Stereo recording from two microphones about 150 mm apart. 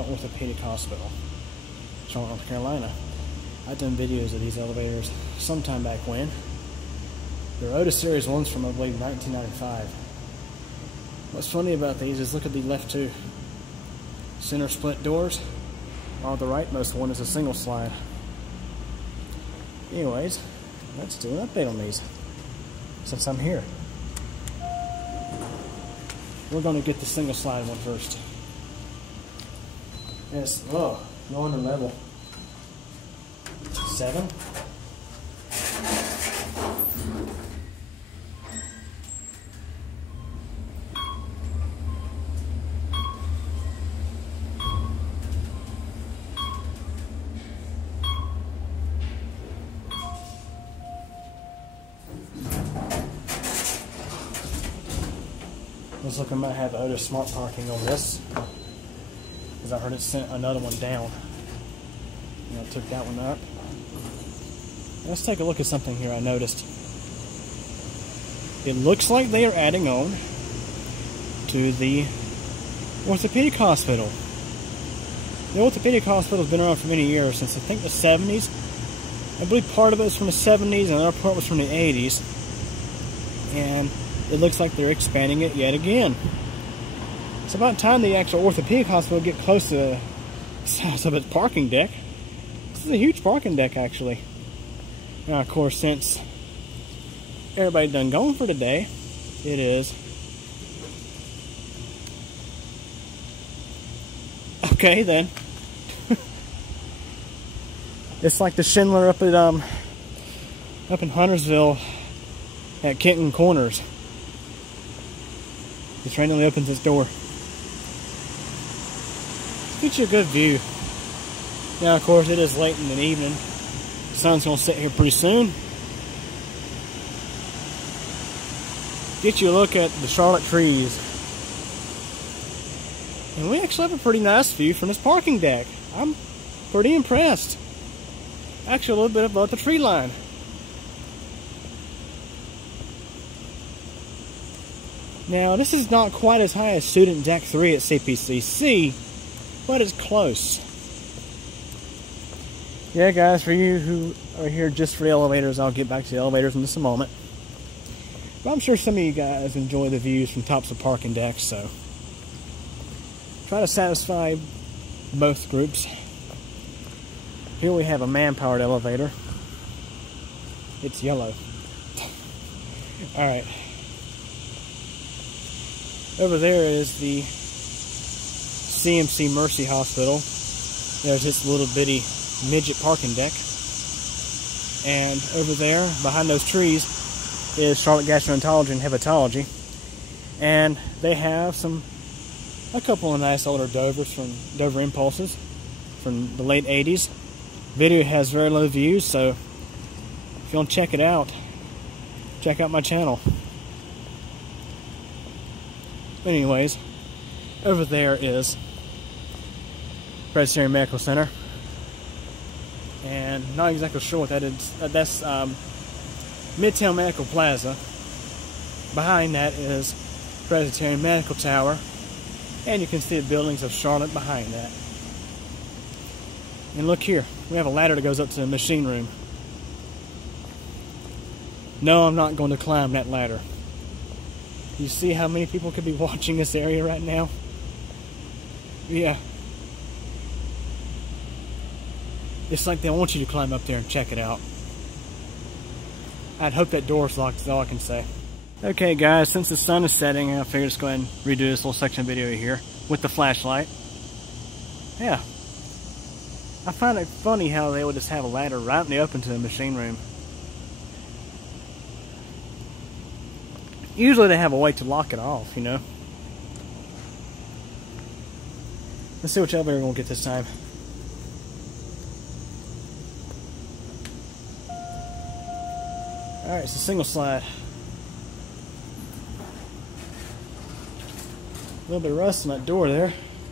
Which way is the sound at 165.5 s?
45° right (ahead or behind).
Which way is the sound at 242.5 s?
45° right (ahead or behind).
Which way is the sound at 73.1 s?
50° right (ahead or behind).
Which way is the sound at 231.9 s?
40° right (ahead or behind).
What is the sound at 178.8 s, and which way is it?
Speech, 50° right (ahead or behind).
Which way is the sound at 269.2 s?
25° right (ahead or behind).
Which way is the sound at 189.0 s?
5° right (ahead or behind).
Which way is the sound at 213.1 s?
35° right (ahead or behind).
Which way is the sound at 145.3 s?
50° right (ahead or behind).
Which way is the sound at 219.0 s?
40° right (ahead or behind).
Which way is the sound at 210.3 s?
35° right (ahead or behind).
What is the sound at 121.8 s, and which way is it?
Speech, 40° right (ahead or behind).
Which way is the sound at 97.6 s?
35° right (ahead or behind).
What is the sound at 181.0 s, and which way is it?
Speech, 35° right (ahead or behind).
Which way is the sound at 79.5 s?
45° right (ahead or behind).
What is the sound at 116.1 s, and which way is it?
Speech, 55° right (ahead or behind).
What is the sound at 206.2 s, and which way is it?
Speech, 40° right (ahead or behind).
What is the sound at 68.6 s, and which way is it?
Speech, 50° right (ahead or behind).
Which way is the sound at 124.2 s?
50° right (ahead or behind).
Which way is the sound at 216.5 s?
40° right (ahead or behind).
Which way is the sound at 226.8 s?
45° right (ahead or behind).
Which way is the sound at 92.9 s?
50° right (ahead or behind).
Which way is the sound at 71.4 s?
55° right (ahead or behind).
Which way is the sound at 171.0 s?
45° right (ahead or behind).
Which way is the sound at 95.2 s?
45° right (ahead or behind).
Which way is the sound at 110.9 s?
45° right (ahead or behind).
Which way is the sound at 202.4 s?
50° right (ahead or behind).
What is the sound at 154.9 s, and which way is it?
Speech, 25° right (ahead or behind).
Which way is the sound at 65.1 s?
40° right (ahead or behind).